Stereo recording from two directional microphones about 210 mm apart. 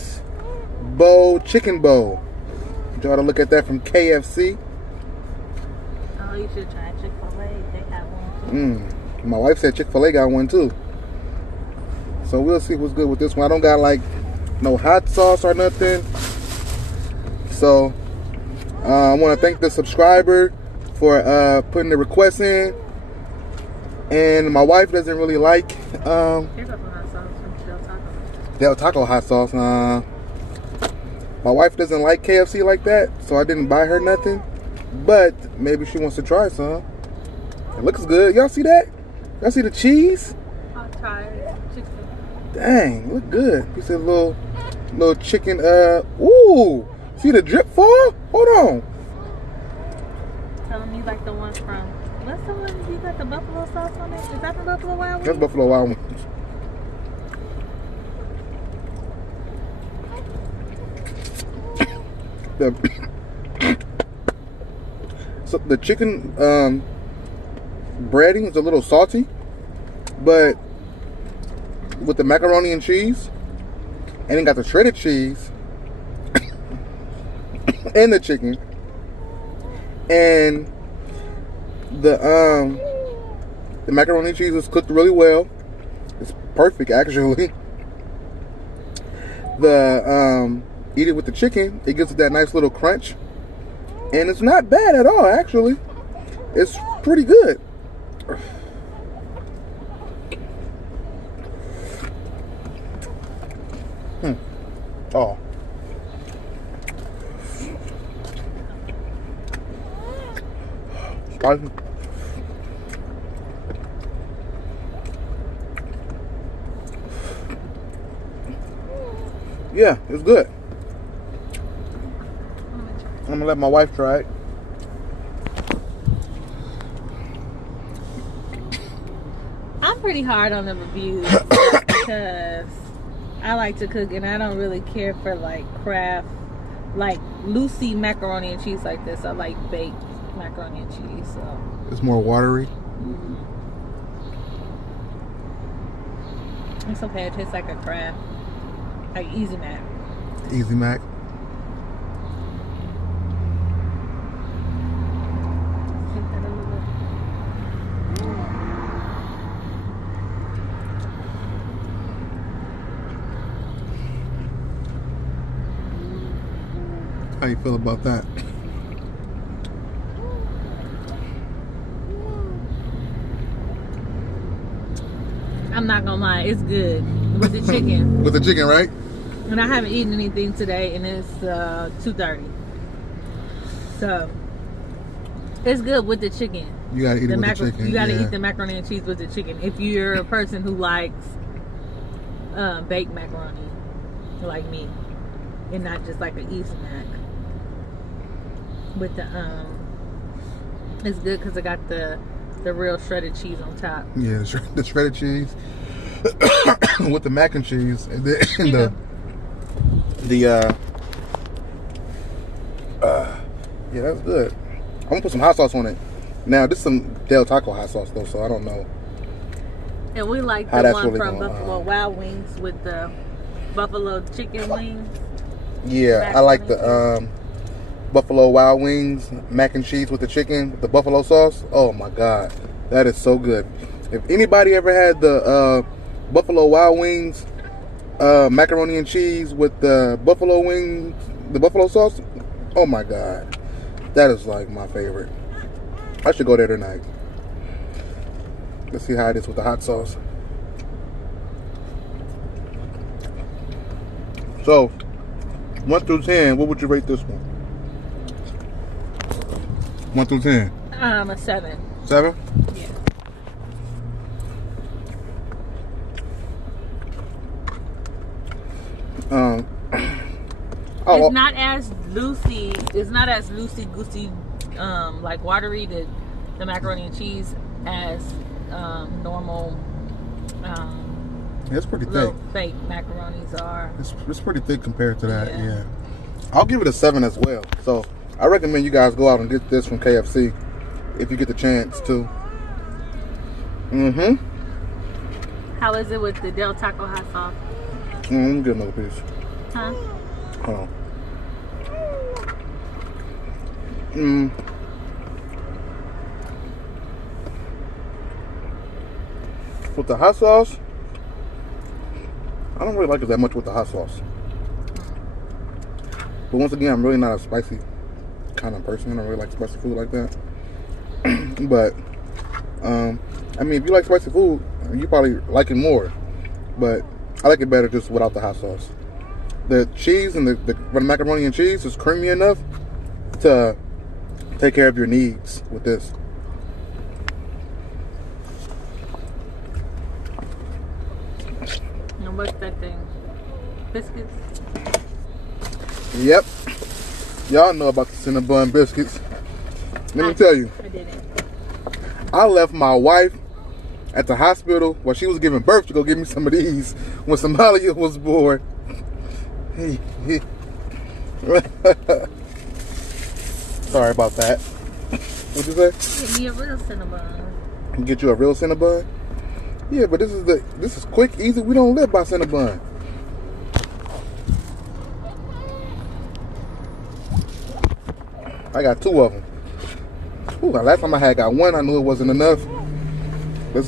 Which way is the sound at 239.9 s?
25° left (ahead or behind).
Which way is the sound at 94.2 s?
30° left (ahead or behind).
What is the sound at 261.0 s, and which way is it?
Speech, 15° left (ahead or behind).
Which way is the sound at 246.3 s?
25° left (ahead or behind).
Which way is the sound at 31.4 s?
25° left (ahead or behind).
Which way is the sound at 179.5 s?
10° left (ahead or behind).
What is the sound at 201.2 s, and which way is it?
Speech, 5° left (ahead or behind).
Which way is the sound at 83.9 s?
25° left (ahead or behind).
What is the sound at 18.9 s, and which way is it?
Speech, 25° left (ahead or behind).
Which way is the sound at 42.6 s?
25° left (ahead or behind).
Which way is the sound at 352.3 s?
20° left (ahead or behind).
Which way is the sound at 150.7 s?
60° left (ahead or behind).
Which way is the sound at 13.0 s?
25° left (ahead or behind).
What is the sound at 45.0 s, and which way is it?
Speech, 25° left (ahead or behind).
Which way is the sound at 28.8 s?
30° left (ahead or behind).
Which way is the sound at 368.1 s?
25° left (ahead or behind).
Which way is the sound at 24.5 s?
25° left (ahead or behind).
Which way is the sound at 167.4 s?
55° left (ahead or behind).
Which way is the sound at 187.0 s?
55° left (ahead or behind).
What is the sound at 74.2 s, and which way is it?
Speech, 25° left (ahead or behind).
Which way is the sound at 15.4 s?
20° left (ahead or behind).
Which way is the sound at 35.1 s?
25° left (ahead or behind).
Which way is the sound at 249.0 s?
20° left (ahead or behind).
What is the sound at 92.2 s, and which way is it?
Speech, 25° left (ahead or behind).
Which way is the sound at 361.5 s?
25° left (ahead or behind).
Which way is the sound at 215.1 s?
25° left (ahead or behind).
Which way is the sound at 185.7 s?
5° left (ahead or behind).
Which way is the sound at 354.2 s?
25° left (ahead or behind).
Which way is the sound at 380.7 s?
25° left (ahead or behind).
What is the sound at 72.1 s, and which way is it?
Speech, 25° left (ahead or behind).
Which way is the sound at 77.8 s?
25° left (ahead or behind).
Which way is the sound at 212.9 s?
30° left (ahead or behind).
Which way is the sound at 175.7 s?
15° left (ahead or behind).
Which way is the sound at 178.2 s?
60° left (ahead or behind).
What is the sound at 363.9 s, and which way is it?
Speech, 10° left (ahead or behind).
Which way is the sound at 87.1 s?
25° left (ahead or behind).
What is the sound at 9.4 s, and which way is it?
Speech, 25° left (ahead or behind).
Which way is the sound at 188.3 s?
10° left (ahead or behind).